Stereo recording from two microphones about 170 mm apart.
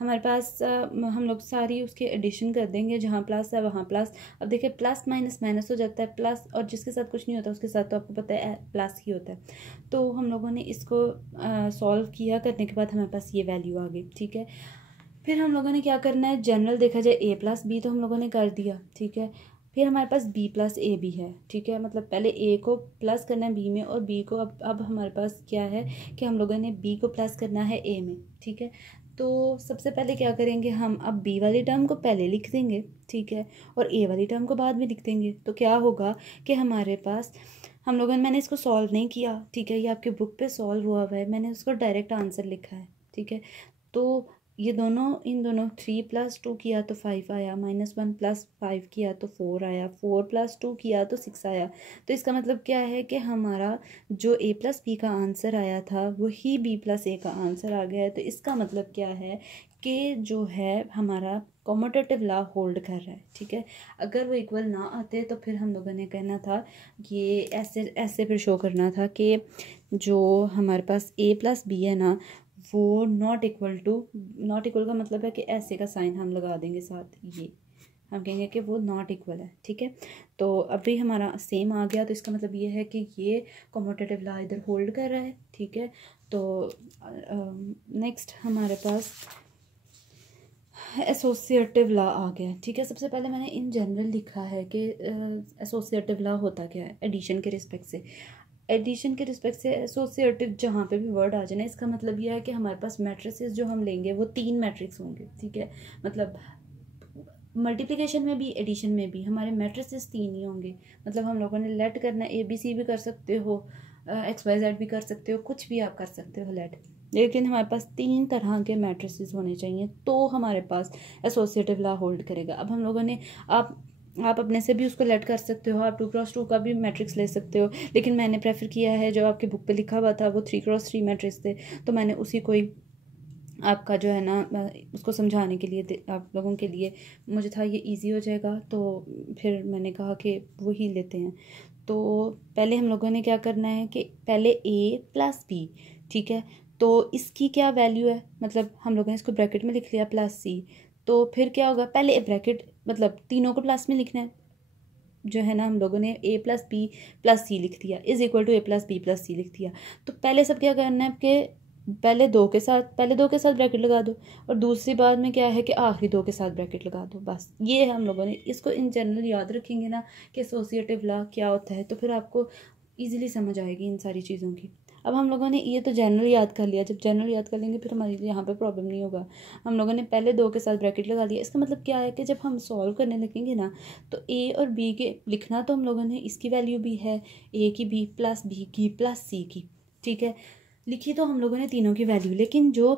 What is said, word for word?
हमारे पास हम लोग सारी उसके एडिशन कर देंगे, जहाँ प्लस है वहाँ प्लस। अब देखिए प्लस माइनस माइनस हो जाता है प्लस, और जिसके साथ कुछ नहीं होता उसके साथ तो आपको पता है प्लस ही होता है। तो हम लोगों ने इसको सॉल्व किया, करने के बाद हमारे पास ये वैल्यू आ गई, ठीक है। फिर हम लोगों ने क्या करना है, जनरल देखा जाए ए प्लस बी तो हम लोगों ने कर दिया, ठीक है। फिर हमारे पास बी प्लस ए भी है, ठीक है, मतलब पहले ए को प्लस करना है बी में और बी को अब अब हमारे पास क्या है कि हम लोगों ने बी को प्लस करना है ए में, ठीक है। तो सबसे पहले क्या करेंगे हम, अब बी वाली टर्म को पहले लिख देंगे, ठीक है, और ए वाली टर्म को बाद में लिख देंगे। तो क्या होगा कि हमारे पास हम लोगों ने, मैंने इसको सॉल्व नहीं किया, ठीक है, ये आपके बुक पे सॉल्व हुआ हुआ है, मैंने उसको डायरेक्ट आंसर लिखा है, ठीक है। तो ये दोनों इन दोनों थ्री प्लस टू किया तो फाइव आया, माइनस वन प्लस फाइव किया तो फोर आया, फोर प्लस टू किया तो सिक्स आया। तो इसका मतलब क्या है कि हमारा जो ए प्लस बी का आंसर आया था वही बी प्लस ए का आंसर आ गया है। तो इसका मतलब क्या है कि जो है हमारा कॉम्यूटेटिव लॉ होल्ड कर रहा है, ठीक है। अगर वो इक्वल ना आते तो फिर हम लोगों ने कहना था ये ऐसे ऐसे फिर शो करना था कि जो हमारे पास ए प्लस बी है ना वो not equal to, not equal का मतलब है कि ऐसे का साइन हम लगा देंगे साथ, ये हम कहेंगे कि वो नॉट इक्वल है, ठीक है। तो अभी हमारा सेम आ गया, तो इसका मतलब ये है कि ये कॉम्यूटेटिव लॉ इधर होल्ड कर रहा है, ठीक है। तो नेक्स्ट हमारे पास एसोसिएटिव लॉ आ गया, ठीक है। सबसे पहले मैंने इन जनरल लिखा है कि एसोसिएटिव लॉ होता क्या है एडिशन के रिस्पेक्ट से। एडिशन के रिस्पेक्ट से एसोसिएटिव जहाँ पे भी वर्ड आ जाए, इसका मतलब यह है कि हमारे पास मैट्रिसेस जो हम लेंगे वो तीन मैट्रिक्स होंगे, ठीक है। मतलब मल्टीप्लिकेशन में भी एडिशन में भी हमारे मैट्रिसेस तीन ही होंगे। मतलब हम लोगों ने लेट करना, ए बी सी भी कर सकते हो, एक्स वाई जेड भी कर सकते हो, कुछ भी आप कर सकते हो लेट, लेकिन हमारे पास तीन तरह के मैट्रिसेस होने चाहिए तो हमारे पास एसोसिएटिव लॉ होल्ड करेगा। अब हम लोगों ने आप आप अपने से भी उसको लेट कर सकते हो, आप टू क्रॉस टू का भी मैट्रिक्स ले सकते हो, लेकिन मैंने प्रेफर किया है जो आपके बुक पे लिखा हुआ था वो थ्री क्रॉस थ्री मैट्रिक्स थे, तो मैंने उसी को ही आपका जो है ना उसको समझाने के लिए आप लोगों के लिए मुझे था ये इजी हो जाएगा, तो फिर मैंने कहा कि वही लेते हैं। तो पहले हम लोगों ने क्या करना है कि पहले ए प्लस बी, ठीक है, तो इसकी क्या वैल्यू है, मतलब हम लोगों ने इसको ब्रैकेट में लिख लिया प्लस सी, तो फिर क्या होगा, पहले ब्रैकेट मतलब तीनों को प्लस में लिखना है, जो है ना हम लोगों ने ए प्लस बी प्लस सी लिख दिया is equal to A plus B plus सी लिख दिया। तो पहले सब क्या करना है कि पहले दो के साथ पहले दो के साथ ब्रैकेट लगा दो, और दूसरी बात में क्या है कि आखिरी दो के साथ ब्रैकेट लगा दो, बस ये है हम लोगों ने। इसको इन जनरल याद रखेंगे ना कि एसोसिएटिव लॉ क्या होता है, तो फिर आपको ईजिली समझ आएगी इन सारी चीज़ों की। अब हम लोगों ने ये तो जनरल याद कर लिया, जब जनरल याद कर लेंगे फिर हमारे यहाँ पे प्रॉब्लम नहीं होगा। हम लोगों ने पहले दो के साथ ब्रैकेट लगा दिया, इसका मतलब क्या है कि जब हम सॉल्व करने लगेंगे ना तो ए और बी के लिखना तो हम लोगों ने इसकी वैल्यू भी है ए की बी प्लस बी की प्लस सी की, ठीक है, लिखी तो हम लोगों ने तीनों की वैल्यू, लेकिन जो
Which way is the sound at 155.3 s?
40° right (ahead or behind).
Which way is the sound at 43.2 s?
45° right (ahead or behind).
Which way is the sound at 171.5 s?
45° right (ahead or behind).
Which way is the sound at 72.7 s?
50° right (ahead or behind).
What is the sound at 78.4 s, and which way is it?
Speech, 55° right (ahead or behind).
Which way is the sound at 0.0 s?
50° right (ahead or behind).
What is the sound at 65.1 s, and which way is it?
Speech, 60° right (ahead or behind).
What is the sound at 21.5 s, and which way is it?
A woman's voice, 50° right (ahead or behind).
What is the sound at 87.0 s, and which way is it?
A woman's voice, 50° right (ahead or behind).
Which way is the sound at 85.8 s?
35° right (ahead or behind).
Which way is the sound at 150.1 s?
40° right (ahead or behind).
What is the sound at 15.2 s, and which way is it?
A woman's voice, 55° right (ahead or behind).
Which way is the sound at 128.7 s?
45° right (ahead or behind).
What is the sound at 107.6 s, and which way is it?
A woman's voice, 40° right (ahead or behind).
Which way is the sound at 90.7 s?
50° right (ahead or behind).